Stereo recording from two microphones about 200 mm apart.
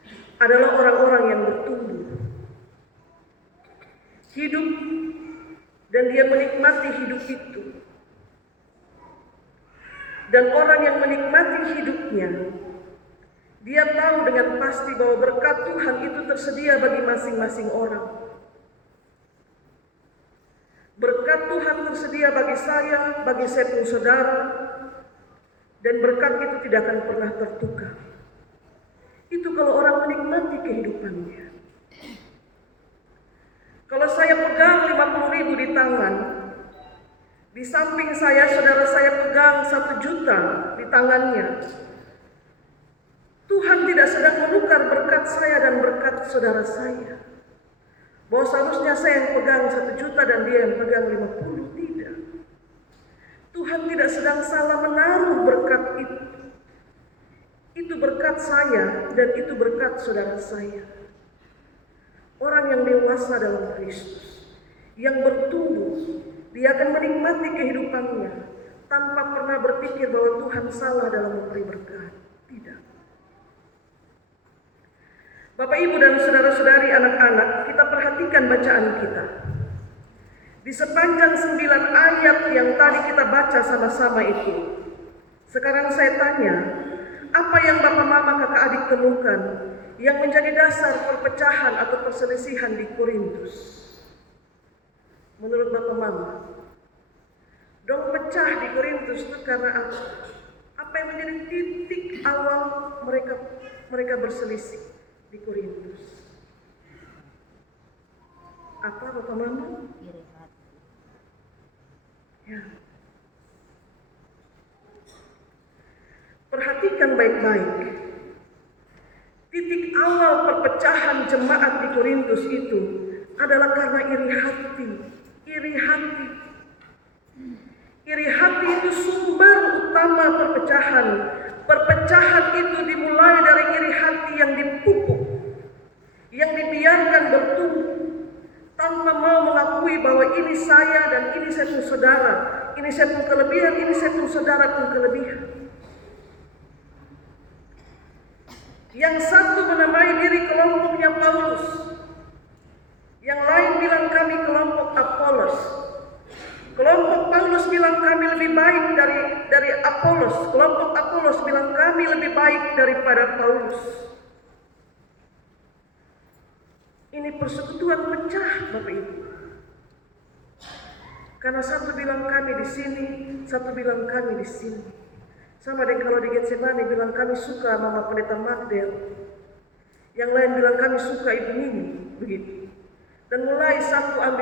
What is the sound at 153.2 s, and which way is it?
A man's voice, 50° left (ahead or behind).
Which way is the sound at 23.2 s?
50° left (ahead or behind).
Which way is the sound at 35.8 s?
50° left (ahead or behind).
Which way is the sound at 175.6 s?
55° left (ahead or behind).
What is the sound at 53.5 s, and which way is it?
A man's voice, 50° left (ahead or behind).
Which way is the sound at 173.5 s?
55° left (ahead or behind).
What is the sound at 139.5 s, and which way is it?
A man's voice, 50° left (ahead or behind).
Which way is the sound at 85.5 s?
55° left (ahead or behind).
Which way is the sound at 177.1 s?
55° left (ahead or behind).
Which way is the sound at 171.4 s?
55° left (ahead or behind).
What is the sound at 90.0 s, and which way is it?
A man's voice, 50° left (ahead or behind).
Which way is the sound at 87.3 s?
50° left (ahead or behind).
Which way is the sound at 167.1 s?
55° left (ahead or behind).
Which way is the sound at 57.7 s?
50° left (ahead or behind).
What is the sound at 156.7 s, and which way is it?
A man's voice, 50° left (ahead or behind).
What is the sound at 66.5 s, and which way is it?
A man's voice, 50° left (ahead or behind).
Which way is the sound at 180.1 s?
50° left (ahead or behind).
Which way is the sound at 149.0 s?
50° left (ahead or behind).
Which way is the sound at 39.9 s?
55° left (ahead or behind).